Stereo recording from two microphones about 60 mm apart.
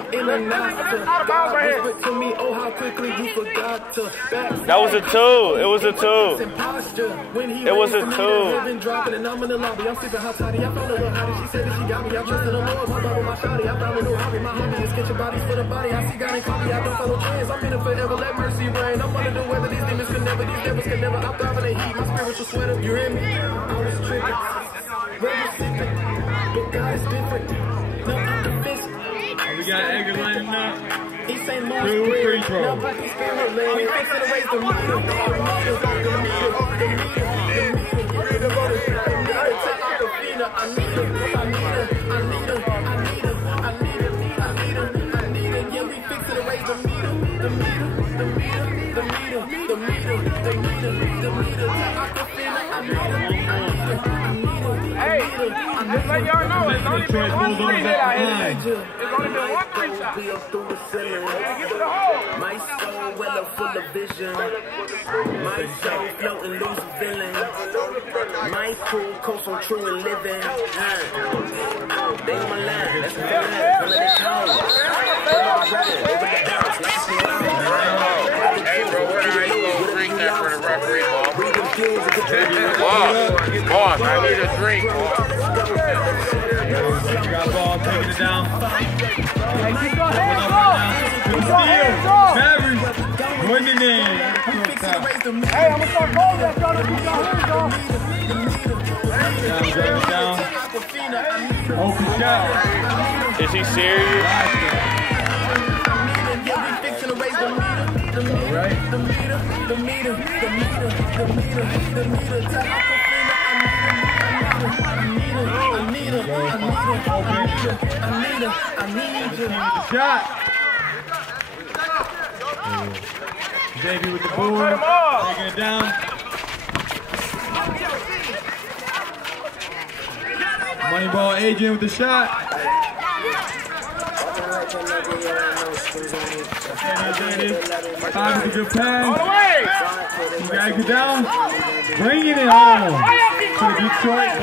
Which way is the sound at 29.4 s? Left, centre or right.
Right.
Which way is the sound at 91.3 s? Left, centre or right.
Left.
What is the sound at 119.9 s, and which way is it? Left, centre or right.
Speech, right.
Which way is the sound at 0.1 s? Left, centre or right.
Right.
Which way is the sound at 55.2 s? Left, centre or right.
Right.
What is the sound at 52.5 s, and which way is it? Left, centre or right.
Music, right.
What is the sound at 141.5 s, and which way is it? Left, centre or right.
Speech, right.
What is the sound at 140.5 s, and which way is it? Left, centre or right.
A man's voice, right.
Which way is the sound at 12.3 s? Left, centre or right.
Right.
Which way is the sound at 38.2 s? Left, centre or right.
Left.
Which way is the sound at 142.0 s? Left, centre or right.
Right.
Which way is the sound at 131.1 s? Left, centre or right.
Left.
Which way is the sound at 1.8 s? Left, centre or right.
Right.